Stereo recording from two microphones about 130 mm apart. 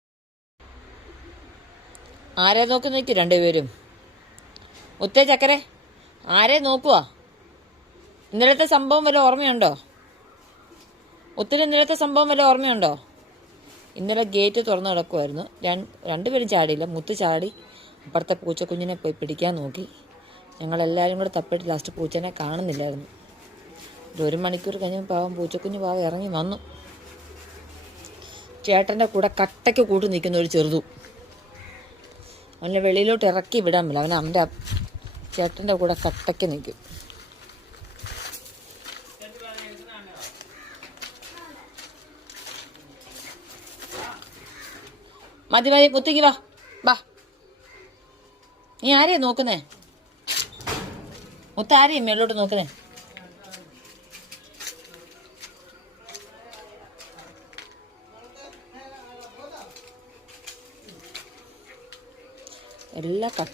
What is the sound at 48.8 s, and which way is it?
Speech, 40° right (ahead or behind).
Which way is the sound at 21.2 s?
45° right (ahead or behind).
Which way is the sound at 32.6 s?
55° right (ahead or behind).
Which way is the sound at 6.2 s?
50° right (ahead or behind).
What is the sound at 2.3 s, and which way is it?
Speech, 40° right (ahead or behind).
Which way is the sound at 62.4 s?
45° right (ahead or behind).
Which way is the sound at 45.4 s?
45° right (ahead or behind).